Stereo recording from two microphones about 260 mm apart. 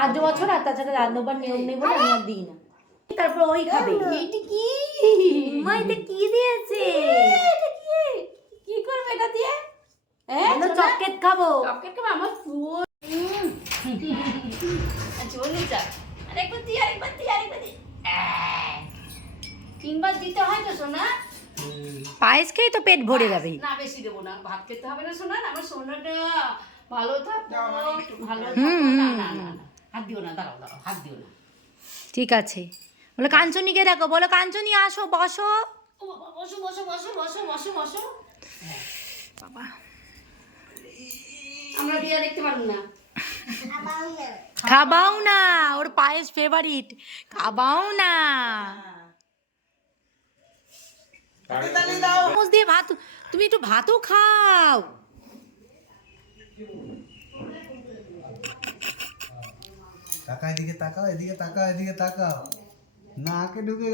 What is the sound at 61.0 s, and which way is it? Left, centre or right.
Speech, left.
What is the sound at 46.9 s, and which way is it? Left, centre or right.
A woman's voice, centre.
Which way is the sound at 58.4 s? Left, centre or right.
Right.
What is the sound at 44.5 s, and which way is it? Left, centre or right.
Speech, centre.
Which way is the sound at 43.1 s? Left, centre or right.
Centre.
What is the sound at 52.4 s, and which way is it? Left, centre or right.
Speech, right.